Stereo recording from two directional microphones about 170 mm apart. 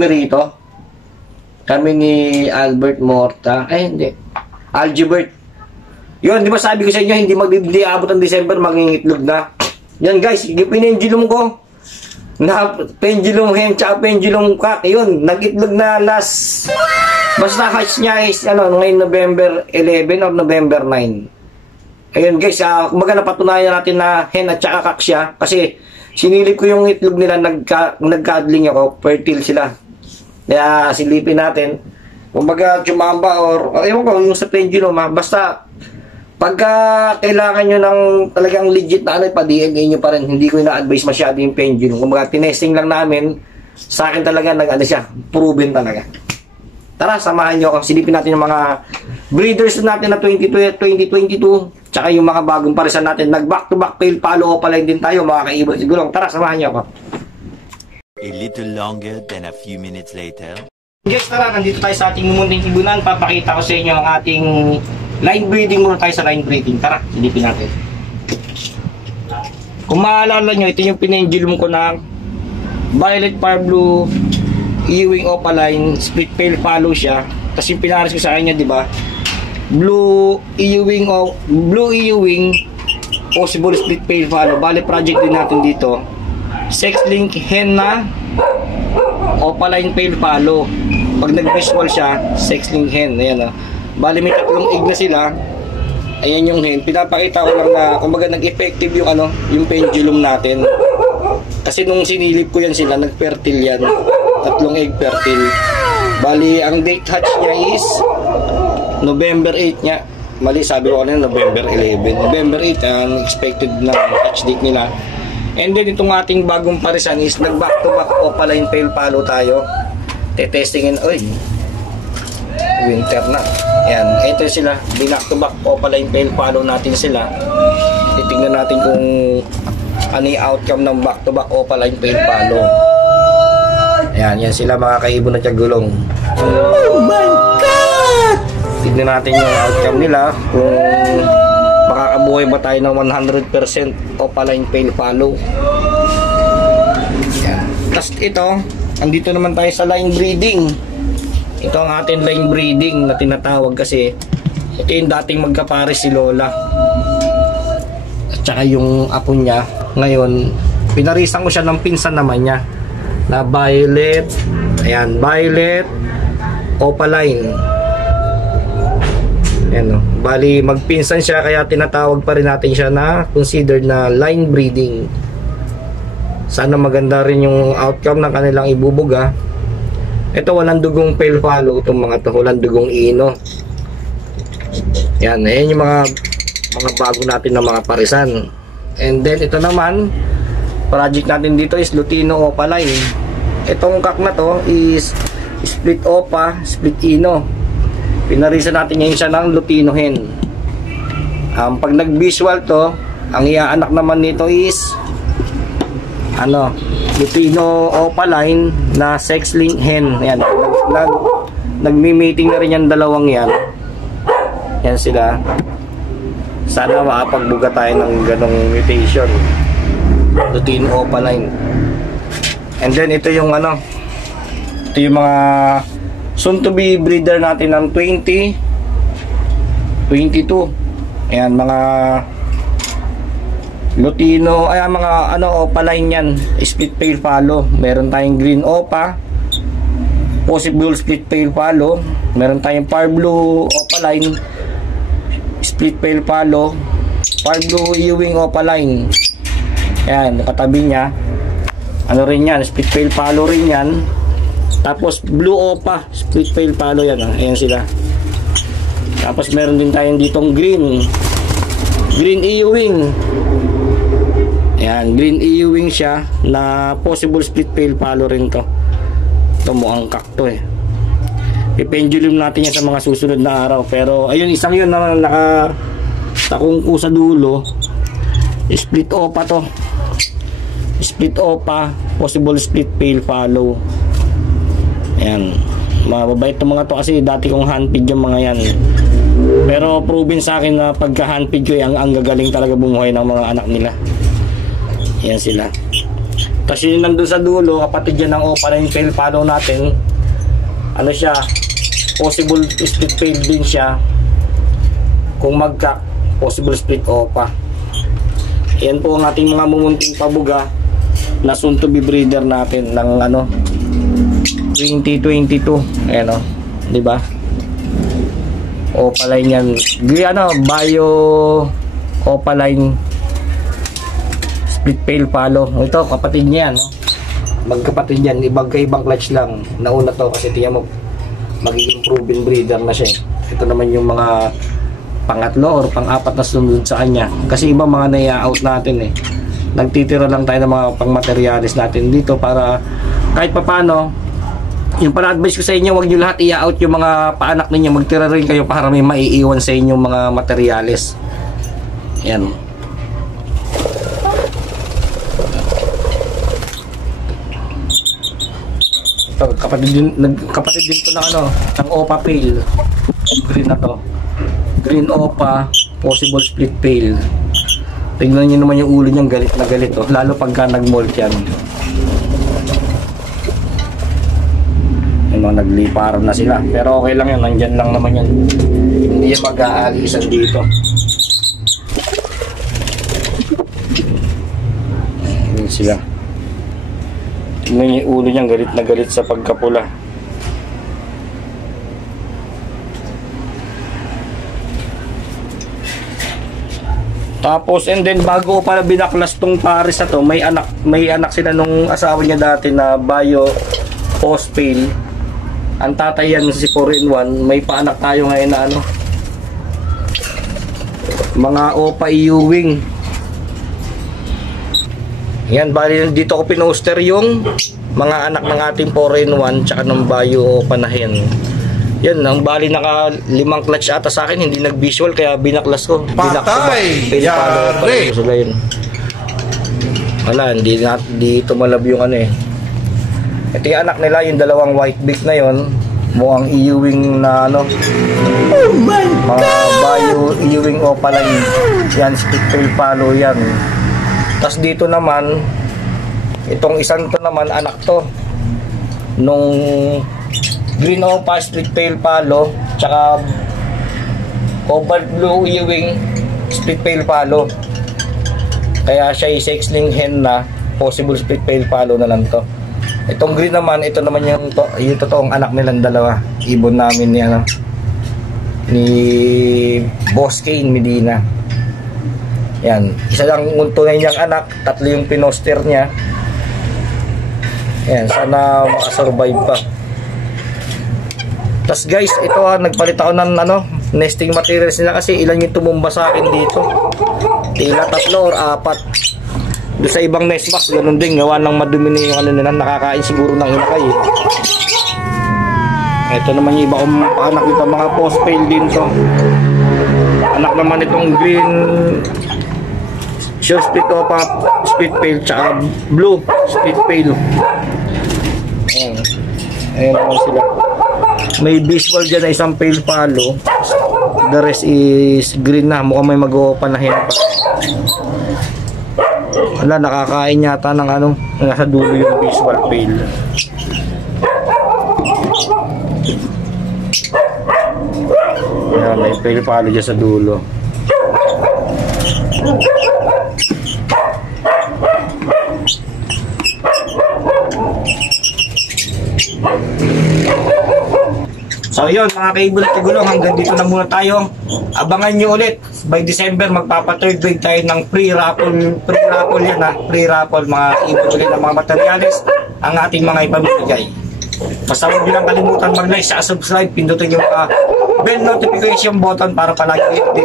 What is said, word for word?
Rito, kami ni Albert Morta, ay hindi, Algebert. Yun, di ba sabi ko sa inyo, hindi magdi abot ang December, mangingitlog na. Yan guys, yung pendulum ko, na pendulum hen, tsaka pendulum cock, yun, nag-itlog na last, basta hatch niya is, ano, ngayon November eleven or November nine. Ayun guys, uh, kumbaga napatunayan natin na hen at tsaka cock siya, kasi sinilip ko yung itlog nila, nagka, nagkadling ako, fertile sila. Kaya silipin natin. Kumbaga chumamba or, or ewan ko, yung sa pendulum ha. Basta, pagka kailangan nyo ng talagang legit na ano, pa-D N A nyo pa rin. Hindi ko ina-advise masyado yung pendulum. Kumbaga, tinesting lang namin. Sa akin talaga, nag-ano siya, proven talaga. Tara, samahan nyo ako. Silipin natin yung mga breeders natin na twenty twenty-two. Tsaka yung mga bagong parisan natin. Nag-back-to-back pail follow pa lang din tayo, mga kaibon. Siguro, tara, samahan nyo ako. A little longer than a few minutes later. Guys, tara, nandito tayo sa ating munting tibunan. Papakita ko sa inyo ang ating line breeding. Muna tayo sa line breeding. Tara, silipin natin. Kung maalala nyo, ito yung pinendulum ko ng Violet Far Blue Ewing Opaline. Split pail follow siya. Tapos yung pinaris ko sa kanya, di ba? Blue Ewing o Blue Ewing possible split pail follow. Bali, project din natin dito. Sex link hen na Opaline pail follow. Pag nag-visual siya, sex link hen. Ayan o. Bali may tatlong egg na sila. Ayan yung hen. Pinapakita ko lang na kumbaga nag-effective yung ano, yung pendulum natin. Kasi nung sinilip ko yan sila, nag-fertile yan. Tatlong egg fertile. Bali, ang date hatch niya is November eight niya. Mali, sabi ko kanina November eleven. November eight ang expected na hatch date nila. And then itong ating bagong parisan is nag back to back Opaline pail follow tayo. Te-testingin, oy. Winter na. Ayan, ito sila. Back to back Opaline pail follow natin sila. Titingnan natin kung ano yung outcome ng back to back Opaline pail follow. Ayan, yan sila mga kaibon at gulong. Oh my God! Tignan natin yung outcome nila kung makakabuhay ba tayo ng one hundred percent Opaline pail follow. Yan. Tapos ito, andito naman tayo sa line breeding. Ito ang ating line breeding na tinatawag kasi ito yung dating magkapares si Lola at saka yung apo niya. Ngayon, pinarisan ko siya ng pinsan naman niya na Violet. Ayan, Violet Opaline. Ayan, no? Bali magpinsan siya kaya tinatawag pa rin natin siya na considered na line breeding. Sana maganda rin yung outcome ng kanilang ibubuga. Ito walang dugong pail follow itong mga to, walang dugong ino. Yan, ayan yung mga mga bago natin na mga parisan. And then ito naman, project natin dito is Lutino Opaline. Itong kak na to is split opa, split ino. Pinarisan natin ngayon siya ng Lutino hen. Um, pag nag-visual to, ang iaanak naman nito is ano, Lutino Opaline na sex link hen. Ayan, nag, nagmi-meeting na rin yung dalawang yan. Yan sila. Sana makapagbuga tayo ng ganong mutation. Lutino Opaline. And then ito yung ano, ito yung mga soon to be breeder natin ng twenty twenty-two. Ayan, mga Lutino, ay mga ano, Opaline yan, split pail follow. Meron tayong green opa, possible split pail follow. Meron tayong Far Blue Opaline, split pail follow. Far Blue Ewing Opaline. Ayan, katabi niya. Ano rin yan, split pail follow rin yan. Tapos Blue Opa, split pail follow yan. Ah. Ayan sila. Tapos meron din tayong ditong green. Green Ewing. Ayan, green Ewing siya na possible split pail follow rin to. Ito mukhang kakto eh. I-pendulum natin yan sa mga susunod na araw. Pero ayun, isang yun na naka takungko sa dulo. Split Opa to. Split OPA, possible split fail follow. Ayan, mababait itong mga to kasi dati kong handpid yung mga yan. Pero proven sa akin na pagka handpid ko ang, ang gagaling talaga bumuhay ng mga anak nila. Ayan sila. Kasi nandun sa dulo, kapatid yan ng OPA na yung fail follow natin. Ano siya, possible split fail din siya. Kung magka, possible split OPA. Ayan po ang ating mga mumunting pabuga na soon to be breeder natin ng ano twenty twenty-two. Ayan o, di ba? OPA line yan. Ano, bio OPA line split fail follow. Ito kapatid niya, no? Magkapatid yan, ibang-ibang clutch lang. Nauna to kasi tiyan mo magiging proven breeder na siya. Ito naman yung mga pangatlo or pang-apat na sunod sa kanya. Kasi iba mga nai-out natin eh. Nagtitira lang tayo ng mga pang-materialis natin dito para kahit papano, yung pala-advise ko sa inyo, wag nyo lahat i-out yung mga paanak ninyo. Magtira rin kayo para may maiiwan sa inyong mga materialis. Yan. Ito, kapatid din, kapatid din to ng ano, ng OPA fail. Green na to. Green OPA, possible split fail. Tingnan nyo naman yung ulo niyang galit na galit, oh. Lalo pagka nag-molt yan. Ano, nagliparan na sila. Pero okay lang yan, nandyan lang naman yan. Hindi yan mag-aalisan dito. Ayan sila. Tingnan nyo yung ulo niyang galit na galit sa pagkapula. Tapos and then bago pala binaklas tong pares na to, may anak, may anak sila nung asawa niya dati na bio post fail. Ang tatay yan si four in one. May paanak tayo ngayon na ano, mga OPA Ewing. Yan, bali dito ko pinoster yung mga anak ng ating four in one tsaka ng bio OPA na hen. Yan, ang bali naka limang clutch ata sa akin, hindi nag-visual kaya binaklas ko. Patay! Yari! Sila yun. Wala, hindi, hindi tumalab yung ano eh. Ito yung anak nila, yung dalawang white beak na yon, mukhang Ewing na ano. Oh my God! Mga bio Ewing o pala yan, split fail follow yan. Tapos dito naman, itong isang to naman, anak to nung green OPA split fail follow tsaka cobalt blue Ewing split fail follow. Kaya siya yung sexling hen na possible split fail follow na lang to. Itong green naman, ito naman yung, to, yung totoong anak nilang dalawa, ibon namin ni ano ni Boss Kane Medina. Yan, isa lang tunay niyang anak, tatlo yung pinoster niya. Yan, sana makasurvive pa. Tas guys, ito ha, nagpalit ako ng ano, nesting materials nila kasi ilan yung tumumba sa akin dito. Tila tatlo or apat. Doon sa ibang nest box, ganun din, gawa ng madumi na yung ano nila, nakakain siguro ng inakay eh. Ito naman yung iba kong anak dito, mga post fail din to. Anak naman itong green sure split OPA split fail tsaka blue split fail. Ayan, ayan naman sila. May visual dyan na isang fail follow. The rest is green na. Mukhang may mag-o-panahin pa. Wala, nakakain yata ng ano, nasa dulo yung visual fail. Ayan, may fail follow dyan sa dulo. So yun mga kaibulat kagulong, hanggang dito na muna tayo. Abangan nyo ulit by December, magpapa third week tayo ng free raffle. Free raffle yan ha, free raffle, mga ibon ulit ng mga materials ang ating mga ipamimigay. Basta huwag nyo lang kalimutan mag like, sa subscribe, pindutin yung uh, bell notification button para palagi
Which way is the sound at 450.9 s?
30° left (ahead or behind).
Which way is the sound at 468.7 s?
20° left (ahead or behind).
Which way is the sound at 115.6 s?
40° left (ahead or behind).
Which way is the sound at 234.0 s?
10° right (ahead or behind).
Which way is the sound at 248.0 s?
20° right (ahead or behind).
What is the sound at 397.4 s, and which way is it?
Speech, 5° right (ahead or behind).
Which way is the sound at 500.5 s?
5° left (ahead or behind).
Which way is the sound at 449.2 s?
25° left (ahead or behind).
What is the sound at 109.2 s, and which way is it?
A man's voice, 35° left (ahead or behind).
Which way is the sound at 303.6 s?
35° left (ahead or behind).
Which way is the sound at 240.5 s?
15° right (ahead or behind).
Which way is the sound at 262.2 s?
35° left (ahead or behind).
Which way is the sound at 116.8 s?
45° left (ahead or behind).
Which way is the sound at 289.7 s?
45° left (ahead or behind).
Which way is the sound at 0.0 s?
5° right (ahead or behind).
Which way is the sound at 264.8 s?
60° left (ahead or behind).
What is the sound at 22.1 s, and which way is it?
A man's voice, 10° right (ahead or behind).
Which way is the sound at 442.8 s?
15° left (ahead or behind).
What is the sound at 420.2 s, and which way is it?
Speech, 20° left (ahead or behind).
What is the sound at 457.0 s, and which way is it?
A man's voice, 20° left (ahead or behind).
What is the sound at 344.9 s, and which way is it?
Speech, 5° left (ahead or behind).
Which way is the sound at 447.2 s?
15° left (ahead or behind).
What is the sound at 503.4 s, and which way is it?
Speech, 10° left (ahead or behind).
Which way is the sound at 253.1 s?
20° left (ahead or behind).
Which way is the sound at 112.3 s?
35° left (ahead or behind).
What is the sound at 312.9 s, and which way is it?
A man's voice, 25° left (ahead or behind).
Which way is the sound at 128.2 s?
70° left (ahead or behind).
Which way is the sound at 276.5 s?
40° left (ahead or behind).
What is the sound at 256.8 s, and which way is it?
A man's voice, 30° left (ahead or behind).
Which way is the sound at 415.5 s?
20° left (ahead or behind).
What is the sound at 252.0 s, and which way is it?
Speech, 10° left (ahead or behind).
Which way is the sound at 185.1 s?
5° right (ahead or behind).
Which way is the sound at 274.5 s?
20° left (ahead or behind).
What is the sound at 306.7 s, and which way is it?
A man's voice, 35° left (ahead or behind).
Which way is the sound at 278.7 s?
50° left (ahead or behind).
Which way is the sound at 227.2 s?
15° left (ahead or behind).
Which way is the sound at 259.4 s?
35° left (ahead or behind).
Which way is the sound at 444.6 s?
20° left (ahead or behind).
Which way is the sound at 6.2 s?
10° right (ahead or behind).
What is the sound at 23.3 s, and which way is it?
Speech, 10° right (ahead or behind).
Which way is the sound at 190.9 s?
20° right (ahead or behind).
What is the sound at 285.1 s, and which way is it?
Speech, 45° left (ahead or behind).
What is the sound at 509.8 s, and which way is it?
Speech, centre (ahead or behind).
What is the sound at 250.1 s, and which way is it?
Speech, 20° right (ahead or behind).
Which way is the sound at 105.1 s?
Centre (ahead or behind).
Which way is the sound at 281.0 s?
45° left (ahead or behind).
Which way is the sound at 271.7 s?
55° left (ahead or behind).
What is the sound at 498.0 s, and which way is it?
Speech, 10° left (ahead or behind).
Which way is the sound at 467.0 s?
20° left (ahead or behind).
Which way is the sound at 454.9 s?
30° left (ahead or behind).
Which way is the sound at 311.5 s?
40° left (ahead or behind).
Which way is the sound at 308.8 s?
40° left (ahead or behind).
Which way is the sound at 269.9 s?
60° left (ahead or behind).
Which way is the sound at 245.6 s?
20° right (ahead or behind).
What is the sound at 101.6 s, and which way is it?
A man's voice, 35° left (ahead or behind).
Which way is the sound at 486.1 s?
30° left (ahead or behind).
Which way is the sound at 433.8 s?
15° left (ahead or behind).